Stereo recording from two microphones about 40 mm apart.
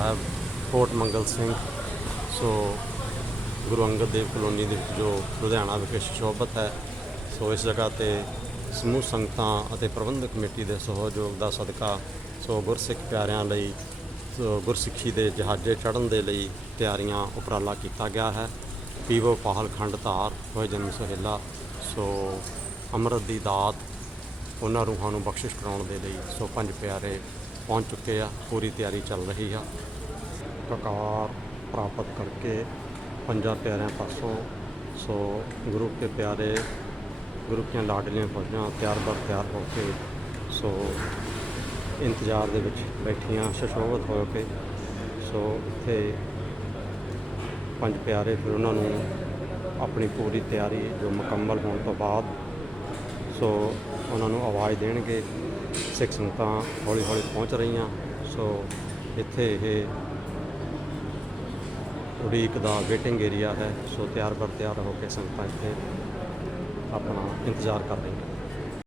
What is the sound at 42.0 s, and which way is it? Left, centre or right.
Speech, right.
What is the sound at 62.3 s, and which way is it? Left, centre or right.
Speech, right.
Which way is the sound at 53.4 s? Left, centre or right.
Right.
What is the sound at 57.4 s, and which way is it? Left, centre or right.
Speech, right.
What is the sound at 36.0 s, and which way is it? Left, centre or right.
Speech, right.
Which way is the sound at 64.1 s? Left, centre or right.
Right.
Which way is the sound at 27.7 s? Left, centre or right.
Right.